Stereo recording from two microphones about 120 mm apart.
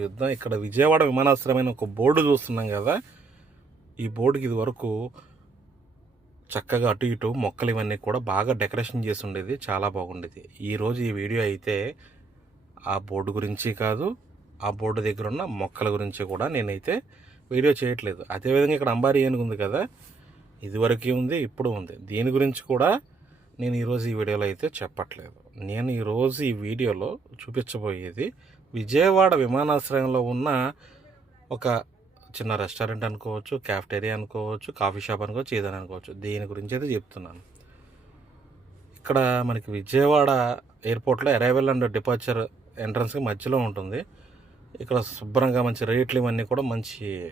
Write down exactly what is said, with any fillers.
యుద్ధం ఇక్కడ విజయవాడ విమానాశ్రయమైన ఒక బోర్డు చూస్తున్నాం కదా, ఈ బోర్డుకి ఇది వరకు చక్కగా అటు ఇటు మొక్కలు ఇవన్నీ కూడా బాగా డెకరేషన్ చేసి ఉండేది, చాలా బాగుండేది. ఈరోజు ఈ వీడియో అయితే ఆ బోర్డు గురించి కాదు, ఆ బోర్డు దగ్గర ఉన్న మొక్కల గురించి కూడా నేనైతే వీడియో చేయట్లేదు. అదేవిధంగా ఇక్కడ అంబారీ ఏనుగు ఉంది కదా, ఇదివరకు ఉంది, ఇప్పుడు ఉంది. దీని గురించి కూడా నేను ఈరోజు ఈ వీడియోలో అయితే చెప్పట్లేదు. నేను ఈరోజు ఈ వీడియోలో చూపించబోయేది విజయవాడ విమానాశ్రయంలో ఉన్న ఒక చిన్న రెస్టారెంట్ అనుకోవచ్చు, క్యాఫ్టేరియా అనుకోవచ్చు, కాఫీ షాప్ అనుకోవచ్చు, ఏదైనా అనుకోవచ్చు. దీని గురించి అయితే చెప్తున్నాను. ఇక్కడ మనకి విజయవాడ ఎయిర్పోర్ట్లో అరైవల్ అండ్ డిపార్చర్ ఎంట్రన్స్కి మధ్యలో ఉంటుంది. ఇక్కడ శుభ్రంగా మంచి రేట్లు ఇవన్నీ కూడా మంచి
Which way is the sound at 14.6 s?
Centre (ahead or behind).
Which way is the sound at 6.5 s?
15° right (ahead or behind).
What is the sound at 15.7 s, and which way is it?
Speech, 15° right (ahead or behind).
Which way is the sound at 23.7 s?
Centre (ahead or behind).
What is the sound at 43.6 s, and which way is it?
Speech, centre (ahead or behind).